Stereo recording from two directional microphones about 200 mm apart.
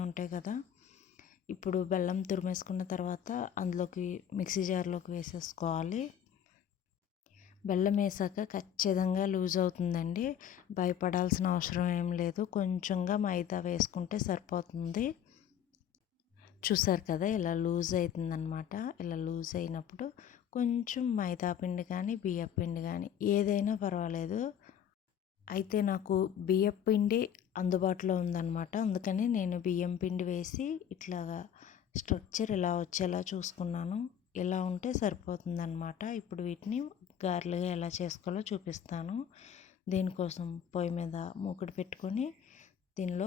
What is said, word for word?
ఉంటాయి కదా. ఇప్పుడు బెల్లం తురిమేసుకున్న తర్వాత అందులోకి మిక్సీ జార్లోకి వేసేసుకోవాలి. బెల్లం వేసాక ఖచ్చితంగా లూజ్ అవుతుందండి, భయపడాల్సిన అవసరం ఏం లేదు. కొంచెంగా మైదా వేసుకుంటే సరిపోతుంది. చూసారు కదా ఇలా లూజ్ అవుతుందన్నమాట. ఇలా లూజ్ అయినప్పుడు కొంచెం మైదా పిండి కానీ బియ్యం పిండి కానీ ఏదైనా పర్వాలేదు. అయితే నాకు బియ్యం పిండి అందుబాటులో ఉందన్నమాట, అందుకని నేను బియ్యం పిండి వేసి ఇట్లాగా స్ట్రక్చర్ ఇలా వచ్చేలా చూసుకున్నాను. ఇలా ఉంటే సరిపోతుందన్నమాట. ఇప్పుడు వీటిని గారెలుగా ఎలా చేసుకోవాలో చూపిస్తాను. దీనికోసం పొయ్యి మీద మూకుడు పెట్టుకొని దీనిలో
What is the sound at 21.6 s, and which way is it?
Speech, 40° left (ahead or behind).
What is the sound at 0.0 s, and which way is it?
A woman's voice, 40° left (ahead or behind).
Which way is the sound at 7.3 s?
40° left (ahead or behind).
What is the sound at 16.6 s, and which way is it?
A woman's voice, 45° left (ahead or behind).